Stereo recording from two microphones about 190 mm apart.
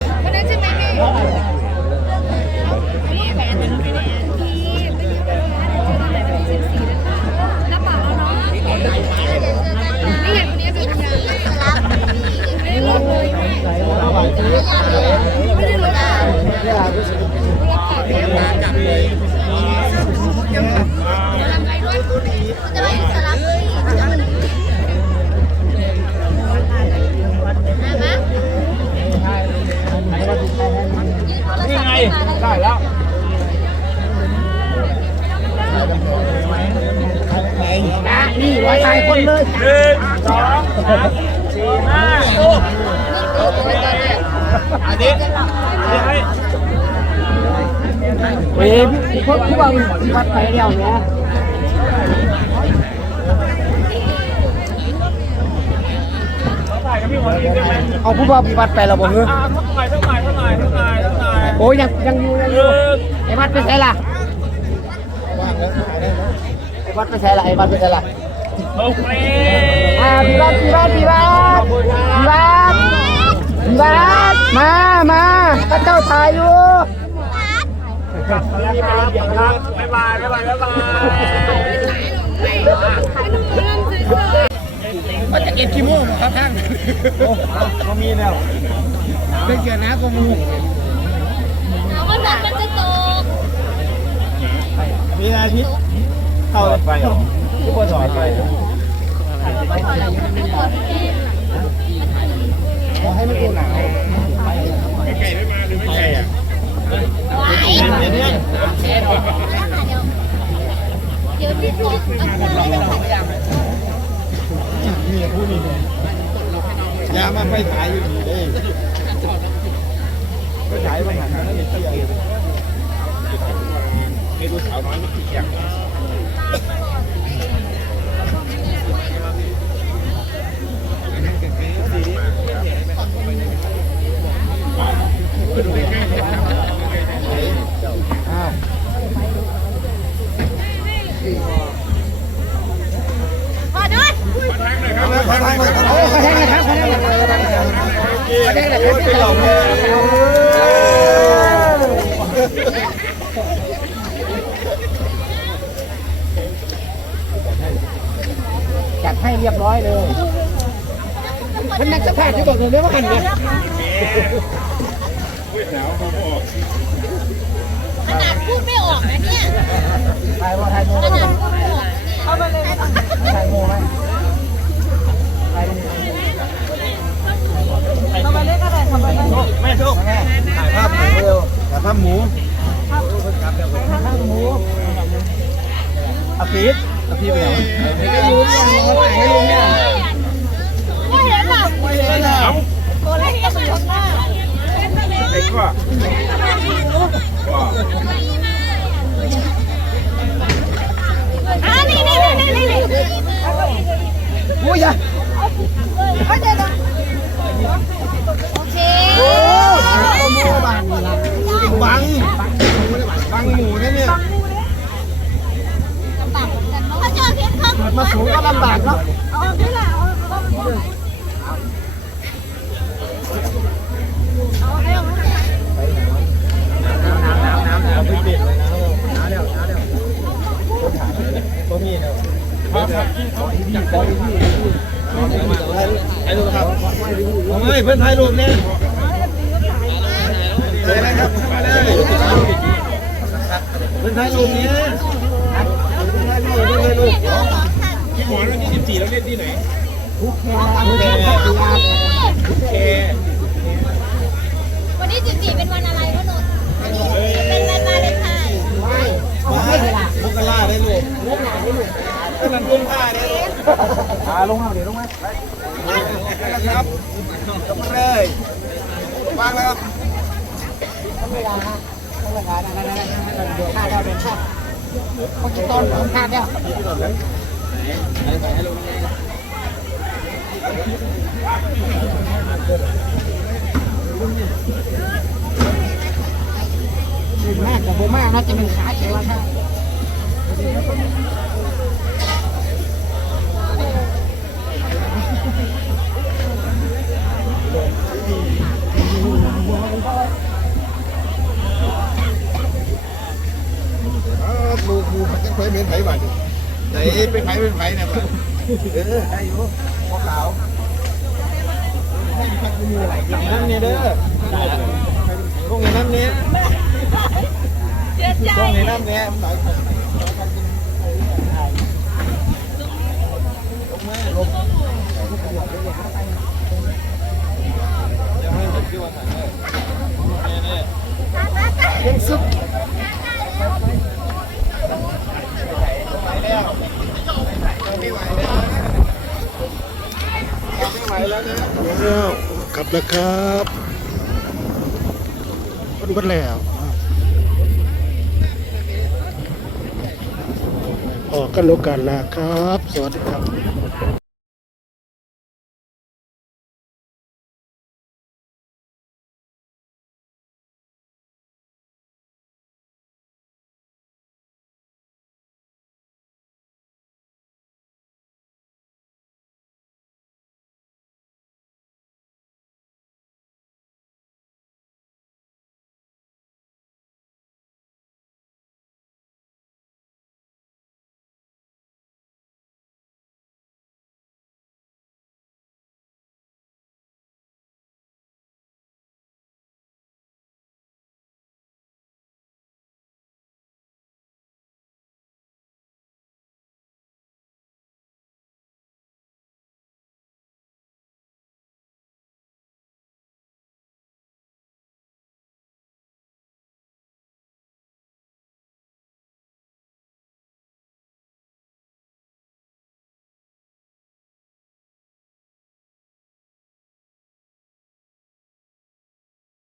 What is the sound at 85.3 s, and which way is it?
Speech, 70° right (ahead or behind).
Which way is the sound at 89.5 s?
75° right (ahead or behind).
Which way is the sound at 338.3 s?
Centre (ahead or behind).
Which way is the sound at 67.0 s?
10° left (ahead or behind).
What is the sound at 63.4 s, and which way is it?
Speech, 5° left (ahead or behind).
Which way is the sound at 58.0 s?
Centre (ahead or behind).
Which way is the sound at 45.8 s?
10° left (ahead or behind).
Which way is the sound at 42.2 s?
30° left (ahead or behind).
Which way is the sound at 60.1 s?
5° right (ahead or behind).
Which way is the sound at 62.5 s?
5° right (ahead or behind).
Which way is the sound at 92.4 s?
30° right (ahead or behind).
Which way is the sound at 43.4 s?
5° left (ahead or behind).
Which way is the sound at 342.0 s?
10° right (ahead or behind).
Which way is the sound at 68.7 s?
5° right (ahead or behind).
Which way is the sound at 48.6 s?
10° left (ahead or behind).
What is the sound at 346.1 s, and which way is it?
Speech, centre (ahead or behind).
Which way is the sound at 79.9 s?
10° left (ahead or behind).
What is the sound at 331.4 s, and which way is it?
Vehicle, 20° right (ahead or behind).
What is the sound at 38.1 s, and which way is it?
Music, 10° left (ahead or behind).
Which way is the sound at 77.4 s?
5° right (ahead or behind).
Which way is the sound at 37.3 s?
30° left (ahead or behind).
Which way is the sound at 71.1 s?
5° left (ahead or behind).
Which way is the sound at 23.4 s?
65° right (ahead or behind).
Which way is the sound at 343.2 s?
Centre (ahead or behind).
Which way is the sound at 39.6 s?
Centre (ahead or behind).